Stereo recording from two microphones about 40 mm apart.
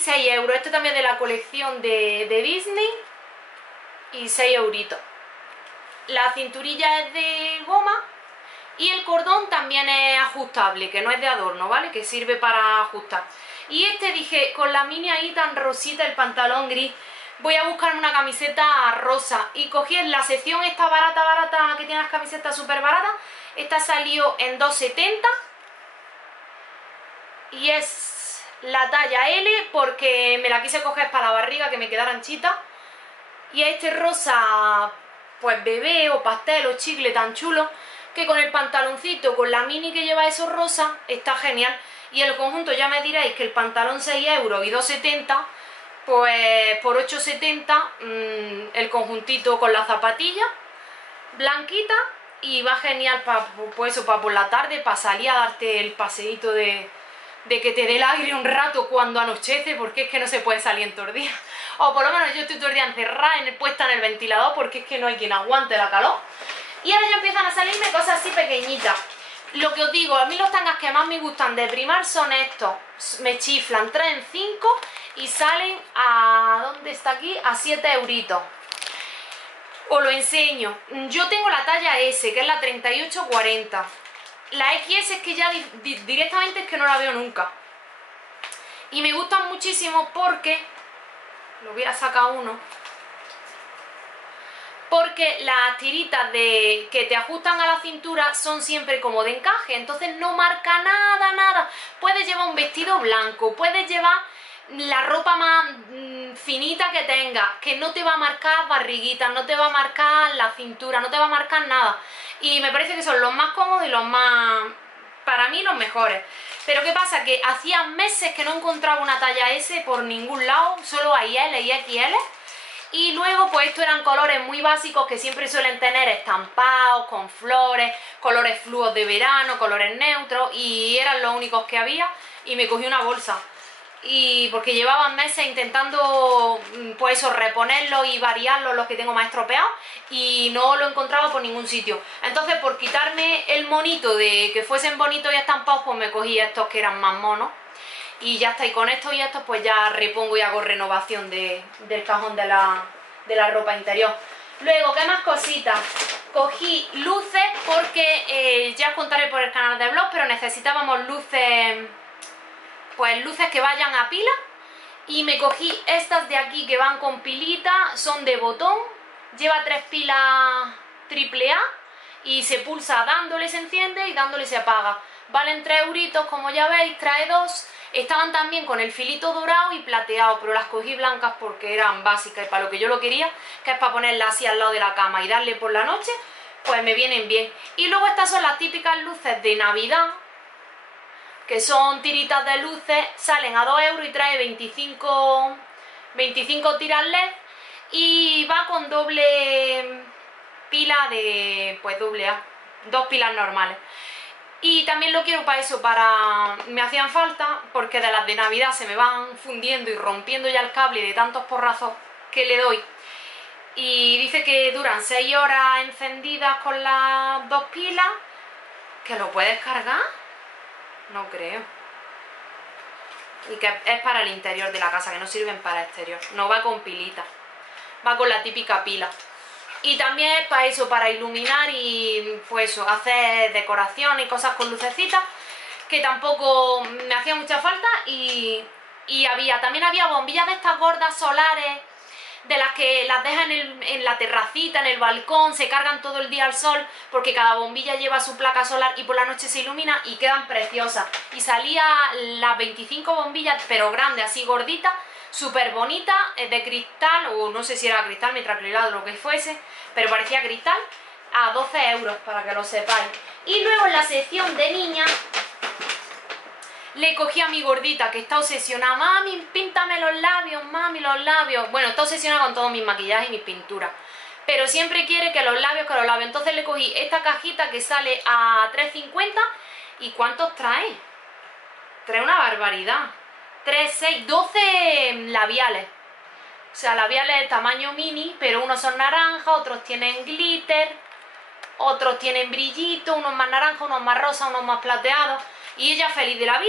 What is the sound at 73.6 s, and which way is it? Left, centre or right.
A woman's voice, centre.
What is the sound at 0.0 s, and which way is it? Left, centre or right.
A woman's voice, centre.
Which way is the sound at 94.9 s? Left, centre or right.
Centre.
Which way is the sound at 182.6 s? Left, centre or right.
Centre.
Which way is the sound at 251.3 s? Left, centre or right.
Centre.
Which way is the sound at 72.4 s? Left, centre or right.
Centre.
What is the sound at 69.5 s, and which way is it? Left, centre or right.
A woman's voice, centre.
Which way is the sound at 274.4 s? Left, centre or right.
Centre.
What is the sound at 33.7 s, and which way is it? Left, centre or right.
A woman's voice, centre.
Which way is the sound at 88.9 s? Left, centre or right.
Centre.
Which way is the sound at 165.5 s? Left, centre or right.
Centre.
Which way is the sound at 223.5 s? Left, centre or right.
Centre.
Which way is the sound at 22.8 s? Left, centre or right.
Centre.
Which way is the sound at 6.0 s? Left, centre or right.
Centre.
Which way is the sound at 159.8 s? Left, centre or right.
Centre.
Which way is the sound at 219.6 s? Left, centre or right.
Centre.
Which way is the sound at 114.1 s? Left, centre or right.
Centre.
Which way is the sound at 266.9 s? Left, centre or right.
Centre.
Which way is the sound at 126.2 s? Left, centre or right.
Centre.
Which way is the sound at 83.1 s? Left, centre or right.
Centre.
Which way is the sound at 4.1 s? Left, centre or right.
Centre.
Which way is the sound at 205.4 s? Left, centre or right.
Centre.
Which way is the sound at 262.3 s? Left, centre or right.
Right.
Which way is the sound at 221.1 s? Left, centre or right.
Centre.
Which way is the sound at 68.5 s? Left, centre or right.
Centre.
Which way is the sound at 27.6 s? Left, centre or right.
Centre.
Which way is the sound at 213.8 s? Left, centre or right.
Centre.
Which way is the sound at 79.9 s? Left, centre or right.
Centre.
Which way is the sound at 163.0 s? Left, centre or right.
Centre.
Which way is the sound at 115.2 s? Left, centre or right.
Centre.